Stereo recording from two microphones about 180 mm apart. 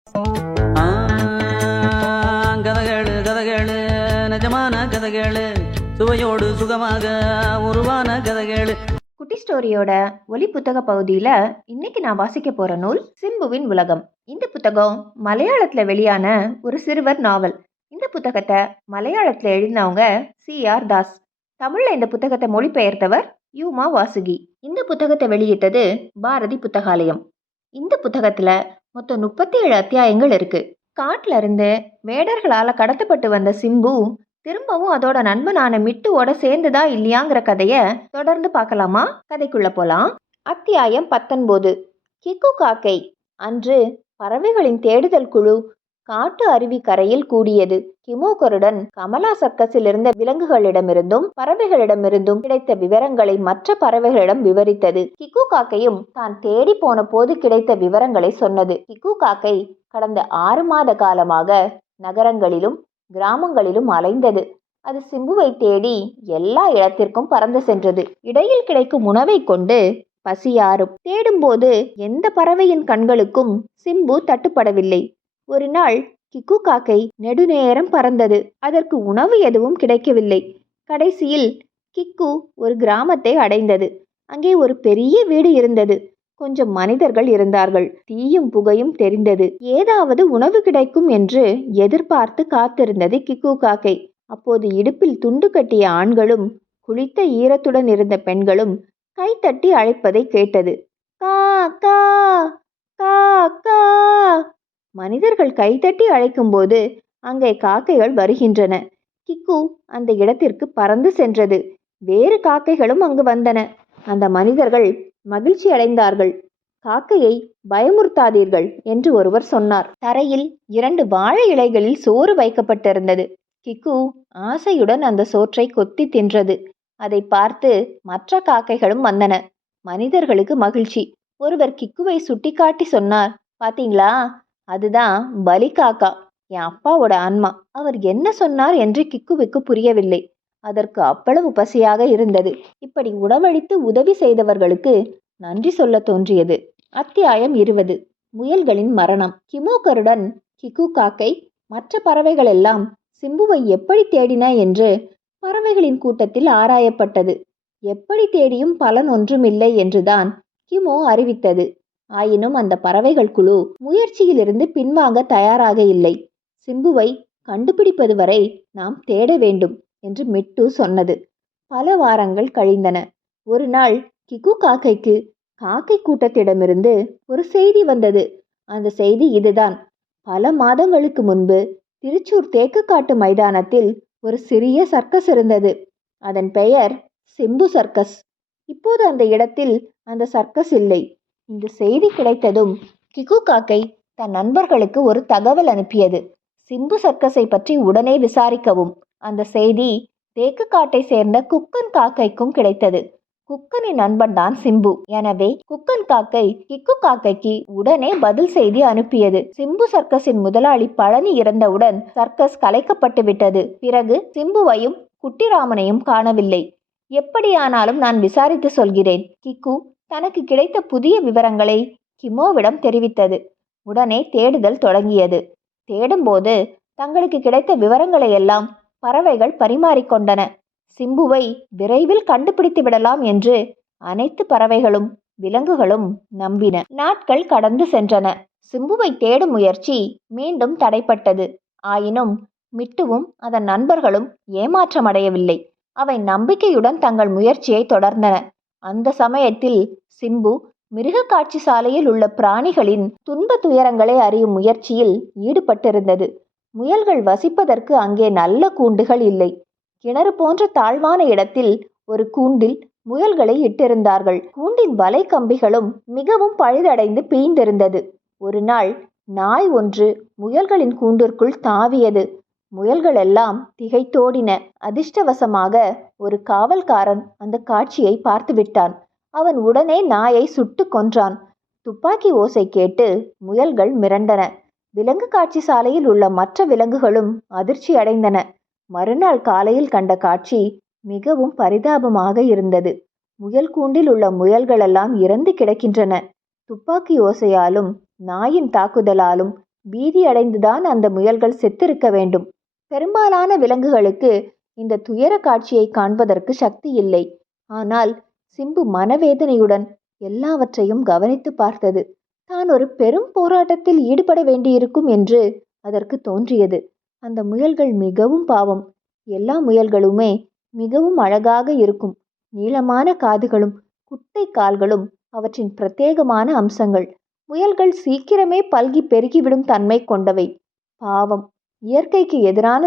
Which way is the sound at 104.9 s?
5° left (ahead or behind).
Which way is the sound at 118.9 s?
15° left (ahead or behind).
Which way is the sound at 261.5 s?
5° right (ahead or behind).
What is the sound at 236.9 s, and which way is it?
A woman's voice, 5° left (ahead or behind).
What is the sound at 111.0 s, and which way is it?
A woman's voice, 45° left (ahead or behind).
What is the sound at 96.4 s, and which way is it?
A woman's voice, 5° left (ahead or behind).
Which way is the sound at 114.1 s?
20° left (ahead or behind).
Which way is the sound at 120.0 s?
Centre (ahead or behind).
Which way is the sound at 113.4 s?
10° left (ahead or behind).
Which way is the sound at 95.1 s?
Centre (ahead or behind).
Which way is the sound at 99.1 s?
5° left (ahead or behind).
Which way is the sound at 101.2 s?
5° left (ahead or behind).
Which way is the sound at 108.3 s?
5° left (ahead or behind).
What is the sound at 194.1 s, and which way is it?
A woman's voice, 15° left (ahead or behind).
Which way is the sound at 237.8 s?
5° left (ahead or behind).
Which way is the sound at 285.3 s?
Centre (ahead or behind).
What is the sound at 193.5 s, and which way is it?
A woman's voice, 30° left (ahead or behind).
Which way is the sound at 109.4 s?
Centre (ahead or behind).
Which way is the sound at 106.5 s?
5° left (ahead or behind).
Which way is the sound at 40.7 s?
Centre (ahead or behind).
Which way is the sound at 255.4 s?
10° right (ahead or behind).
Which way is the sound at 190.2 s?
20° right (ahead or behind).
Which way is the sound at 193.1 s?
20° left (ahead or behind).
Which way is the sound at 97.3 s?
5° left (ahead or behind).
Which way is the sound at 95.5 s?
5° left (ahead or behind).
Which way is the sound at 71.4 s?
Centre (ahead or behind).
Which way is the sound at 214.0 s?
10° left (ahead or behind).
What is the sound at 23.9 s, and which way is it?
Speech, 10° left (ahead or behind).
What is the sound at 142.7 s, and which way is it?
A woman's voice, 35° right (ahead or behind).